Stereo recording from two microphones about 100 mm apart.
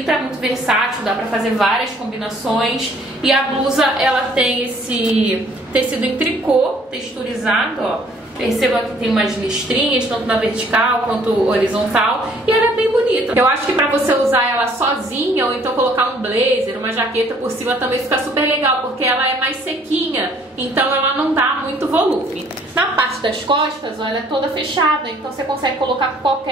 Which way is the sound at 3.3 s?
5° right (ahead or behind).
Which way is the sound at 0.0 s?
5° right (ahead or behind).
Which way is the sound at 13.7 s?
20° right (ahead or behind).